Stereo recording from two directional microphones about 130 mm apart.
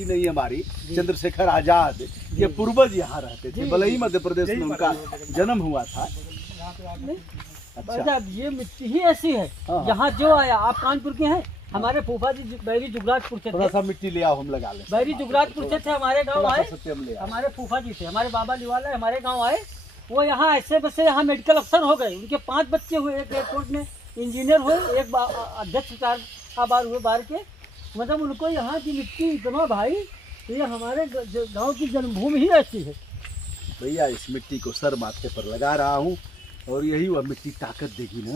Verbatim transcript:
नहीं हमारी चंद्रशेखर आजाद ये पूर्वज यहाँ रहते थे, बलई मध्य प्रदेश में उनका जन्म हुआ था। अच्छा ये मिट्टी ही ऐसी है यहाँ जो आया। आप कानपुर के हैं, हमारे फूफा जी बैरी जुगराजपुर से। थोड़ा सा मिट्टी ले आओ हम लगा ले। बैरी जुगराजपुर से थे, हमारे गांव आए, हमारे फूफा जी थे, हमारे बाबा लिवाला हमारे गांव आए। वो यहाँ ऐसे बसे यहाँ मेडिकल अफसर हो गए। उनके पांच बच्चे हुए, एक एयरपोर्ट में इंजीनियर हुए, एक अध्यक्ष चार का बार हुए बार के। मतलब उनको यहाँ की मिट्टी इतना भाई, ये हमारे गांव की जन्मभूमि ही ऐसी है। भैया इस मिट्टी को सर माथे पर लगा रहा हूँ और यही वह मिट्टी ताकत देगी ना।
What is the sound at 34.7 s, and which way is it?
Speech, 25° left (ahead or behind).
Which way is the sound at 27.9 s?
15° right (ahead or behind).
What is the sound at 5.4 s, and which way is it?
Speech, 10° left (ahead or behind).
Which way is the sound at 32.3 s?
5° right (ahead or behind).